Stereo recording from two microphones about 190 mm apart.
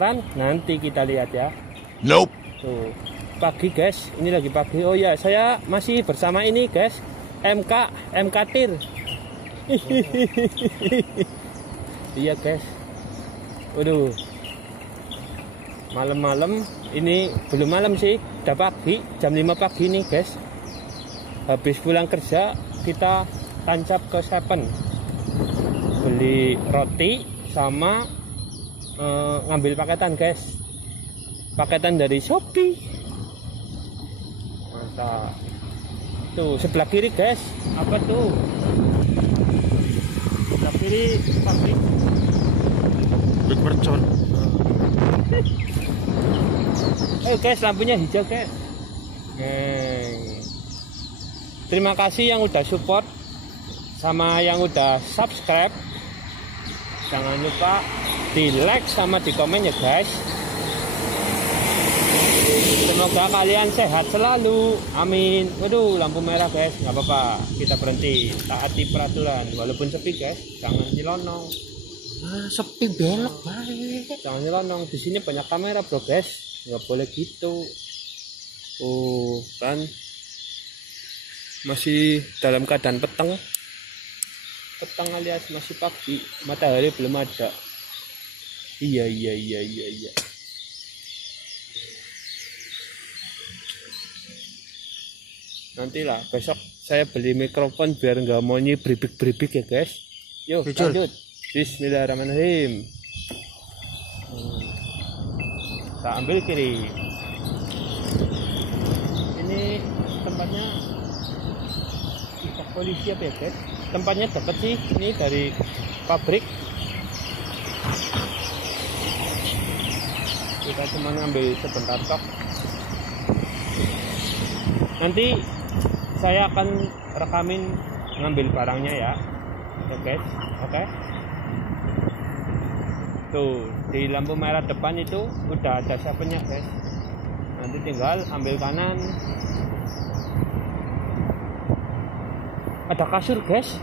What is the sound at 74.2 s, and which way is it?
Speech, 40° right (ahead or behind).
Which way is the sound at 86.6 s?
60° right (ahead or behind).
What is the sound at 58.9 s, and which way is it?
Speech, 25° right (ahead or behind).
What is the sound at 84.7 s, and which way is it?
Speech, 40° right (ahead or behind).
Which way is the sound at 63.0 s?
35° right (ahead or behind).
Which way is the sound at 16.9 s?
65° right (ahead or behind).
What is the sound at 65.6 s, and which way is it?
Speech, 30° right (ahead or behind).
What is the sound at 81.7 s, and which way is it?
Speech, 55° right (ahead or behind).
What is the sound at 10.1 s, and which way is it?
Speech, 65° right (ahead or behind).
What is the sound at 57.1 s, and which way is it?
Speech, 40° right (ahead or behind).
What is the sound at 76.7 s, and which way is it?
Speech, 35° right (ahead or behind).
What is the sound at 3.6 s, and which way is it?
Speech, 65° right (ahead or behind).